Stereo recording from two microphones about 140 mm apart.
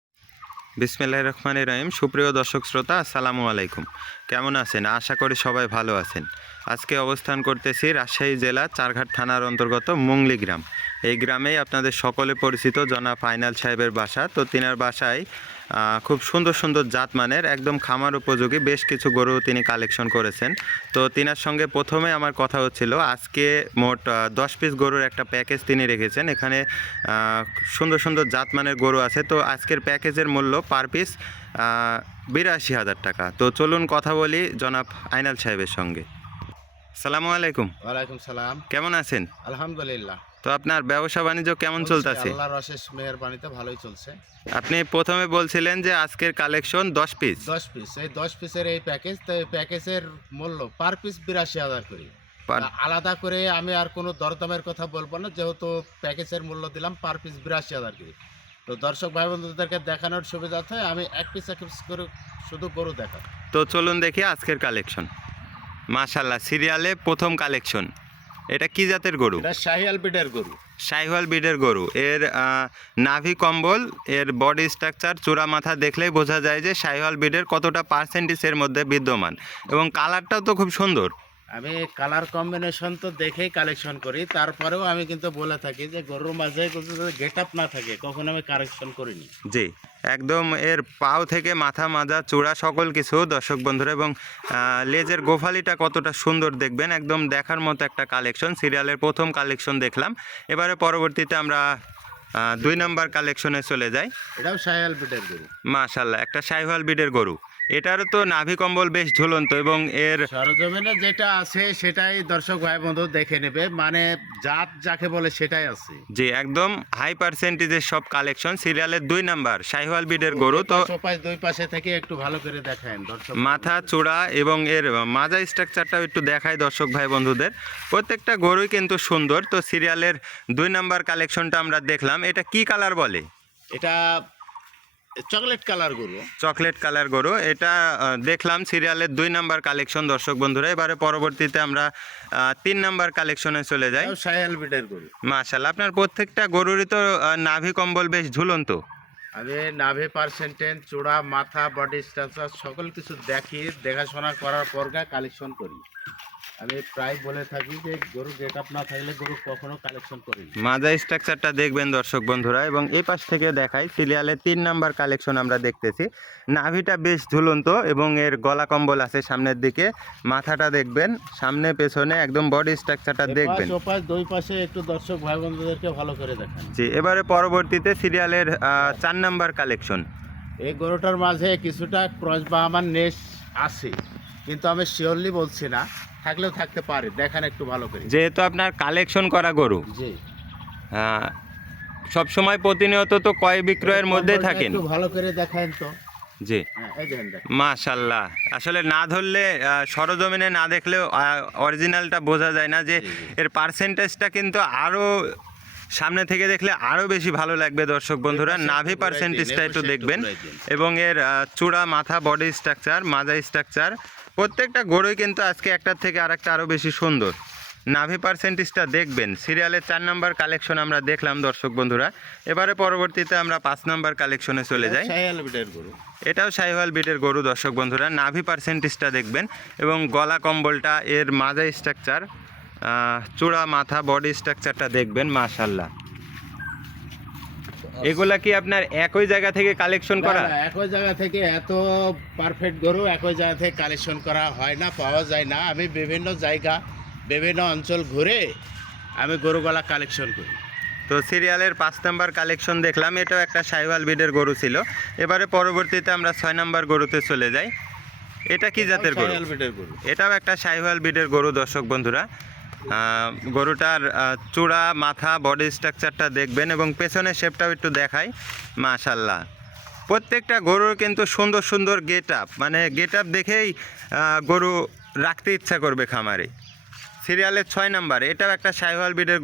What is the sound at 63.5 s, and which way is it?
Speech, 5° left (ahead or behind).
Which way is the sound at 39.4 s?
30° left (ahead or behind).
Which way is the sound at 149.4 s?
30° left (ahead or behind).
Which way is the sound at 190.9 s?
10° right (ahead or behind).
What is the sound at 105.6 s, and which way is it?
Speech, 5° left (ahead or behind).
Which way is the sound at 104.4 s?
30° right (ahead or behind).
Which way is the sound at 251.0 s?
15° left (ahead or behind).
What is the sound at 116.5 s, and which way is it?
Speech, centre (ahead or behind).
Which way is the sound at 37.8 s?
30° left (ahead or behind).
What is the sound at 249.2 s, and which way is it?
A man's voice, 55° left (ahead or behind).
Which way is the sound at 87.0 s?
60° left (ahead or behind).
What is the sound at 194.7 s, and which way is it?
Speech, 25° left (ahead or behind).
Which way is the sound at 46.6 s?
5° left (ahead or behind).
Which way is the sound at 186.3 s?
25° left (ahead or behind).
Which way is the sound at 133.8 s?
90° left.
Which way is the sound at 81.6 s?
30° left (ahead or behind).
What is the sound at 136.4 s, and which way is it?
Speech, 15° left (ahead or behind).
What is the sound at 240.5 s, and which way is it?
Speech, 40° left (ahead or behind).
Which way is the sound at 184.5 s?
30° left (ahead or behind).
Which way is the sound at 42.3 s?
30° left (ahead or behind).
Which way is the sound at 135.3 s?
65° left (ahead or behind).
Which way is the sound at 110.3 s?
40° right (ahead or behind).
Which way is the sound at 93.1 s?
20° left (ahead or behind).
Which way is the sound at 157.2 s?
30° left (ahead or behind).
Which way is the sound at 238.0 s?
Centre (ahead or behind).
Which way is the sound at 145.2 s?
Centre (ahead or behind).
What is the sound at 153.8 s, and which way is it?
Speech, 15° left (ahead or behind).